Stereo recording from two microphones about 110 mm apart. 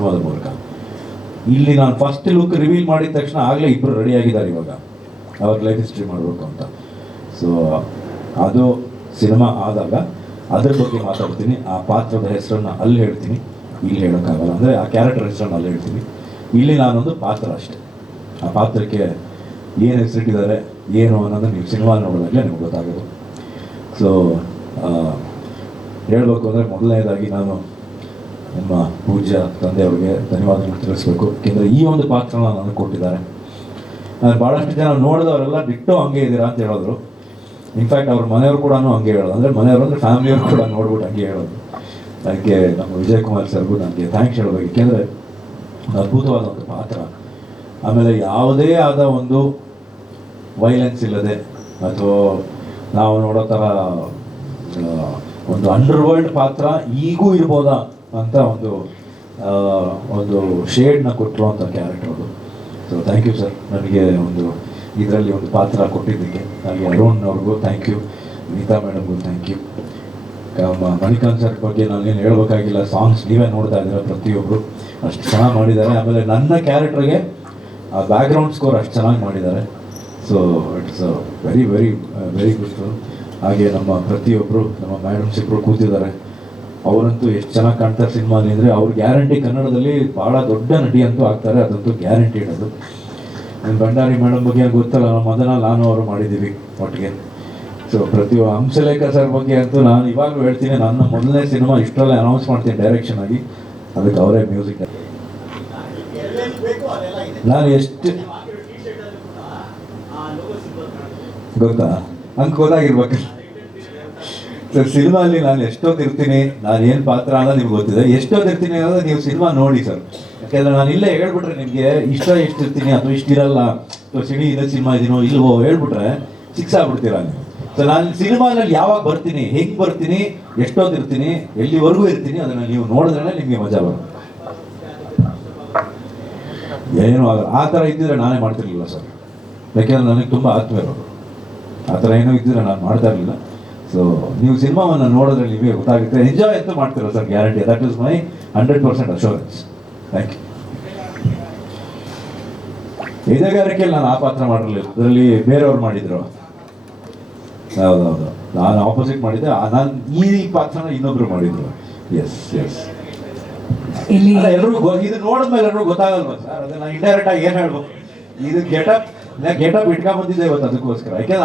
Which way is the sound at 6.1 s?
20° right (ahead or behind).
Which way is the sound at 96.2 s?
5° right (ahead or behind).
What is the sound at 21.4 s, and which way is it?
A man's voice, 5° right (ahead or behind).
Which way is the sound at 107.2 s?
5° right (ahead or behind).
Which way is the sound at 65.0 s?
5° right (ahead or behind).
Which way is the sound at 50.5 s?
5° right (ahead or behind).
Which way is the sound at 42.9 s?
5° right (ahead or behind).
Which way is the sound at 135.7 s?
10° right (ahead or behind).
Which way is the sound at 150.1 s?
5° right (ahead or behind).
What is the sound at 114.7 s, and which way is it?
A man's voice, 5° right (ahead or behind).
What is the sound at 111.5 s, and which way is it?
A man's voice, 5° right (ahead or behind).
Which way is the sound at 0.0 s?
5° right (ahead or behind).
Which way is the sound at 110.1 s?
5° right (ahead or behind).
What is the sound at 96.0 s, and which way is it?
A man's voice, 20° right (ahead or behind).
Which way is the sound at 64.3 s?
5° right (ahead or behind).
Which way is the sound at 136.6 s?
5° right (ahead or behind).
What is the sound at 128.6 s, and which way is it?
A man's voice, 5° right (ahead or behind).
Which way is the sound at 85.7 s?
5° right (ahead or behind).